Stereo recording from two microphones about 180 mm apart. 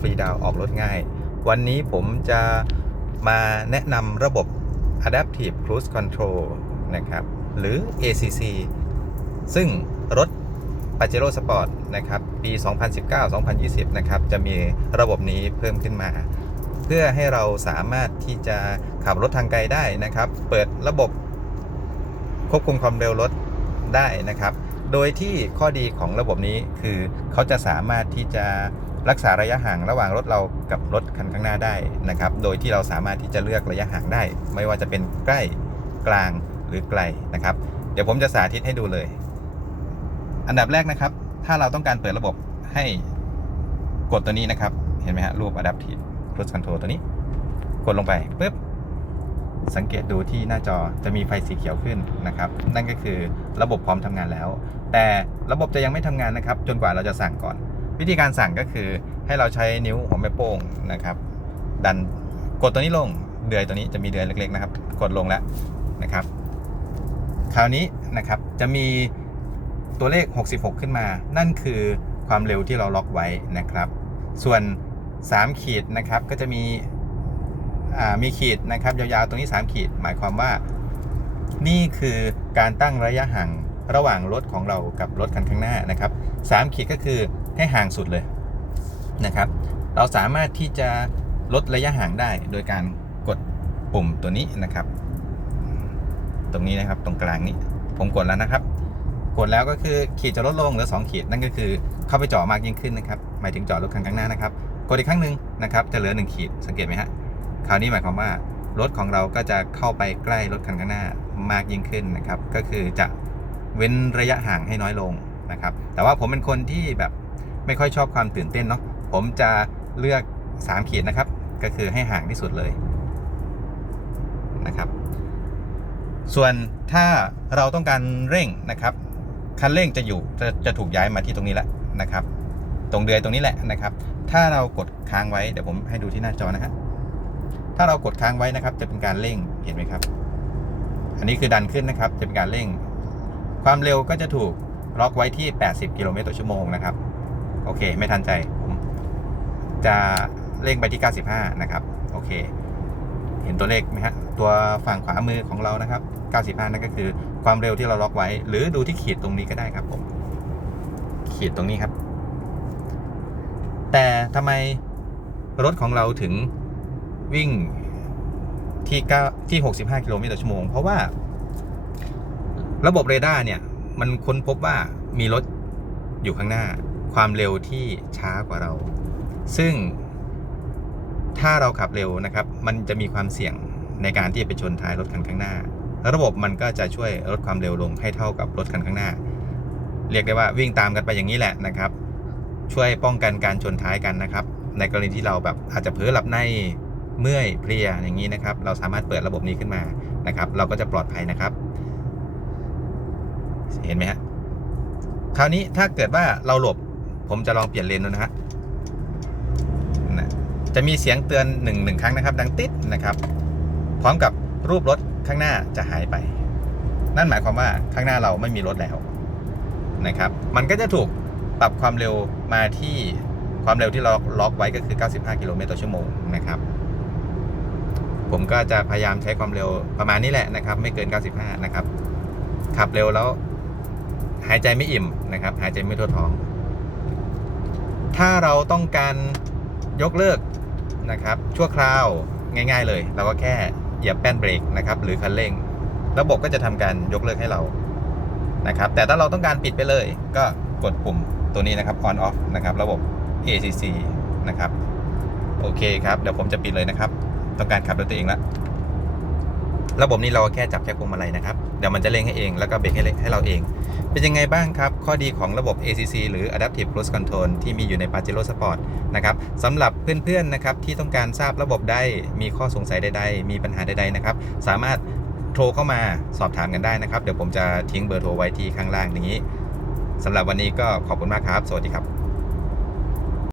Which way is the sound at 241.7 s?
5° right (ahead or behind).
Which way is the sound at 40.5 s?
10° right (ahead or behind).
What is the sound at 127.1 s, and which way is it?
Speech, centre (ahead or behind).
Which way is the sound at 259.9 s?
Centre (ahead or behind).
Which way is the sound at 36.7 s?
5° right (ahead or behind).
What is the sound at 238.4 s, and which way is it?
Speech, 5° right (ahead or behind).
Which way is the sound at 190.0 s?
Centre (ahead or behind).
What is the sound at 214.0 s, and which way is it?
Speech, centre (ahead or behind).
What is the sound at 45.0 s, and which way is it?
Speech, centre (ahead or behind).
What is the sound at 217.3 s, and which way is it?
Speech, centre (ahead or behind).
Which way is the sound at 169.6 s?
5° left (ahead or behind).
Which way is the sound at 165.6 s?
5° left (ahead or behind).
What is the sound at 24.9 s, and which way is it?
Speech, 15° right (ahead or behind).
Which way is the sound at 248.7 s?
Centre (ahead or behind).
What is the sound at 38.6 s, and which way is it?
Speech, 10° right (ahead or behind).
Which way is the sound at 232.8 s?
5° right (ahead or behind).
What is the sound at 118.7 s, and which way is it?
Speech, 10° left (ahead or behind).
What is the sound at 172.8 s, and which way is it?
Speech, 5° left (ahead or behind).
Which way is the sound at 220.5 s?
Centre (ahead or behind).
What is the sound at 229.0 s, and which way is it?
Speech, 5° right (ahead or behind).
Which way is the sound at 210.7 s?
Centre (ahead or behind).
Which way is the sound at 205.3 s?
Centre (ahead or behind).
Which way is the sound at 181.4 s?
5° left (ahead or behind).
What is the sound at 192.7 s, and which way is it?
Speech, 5° left (ahead or behind).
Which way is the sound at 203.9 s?
Centre (ahead or behind).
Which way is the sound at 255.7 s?
5° right (ahead or behind).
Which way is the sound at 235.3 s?
5° right (ahead or behind).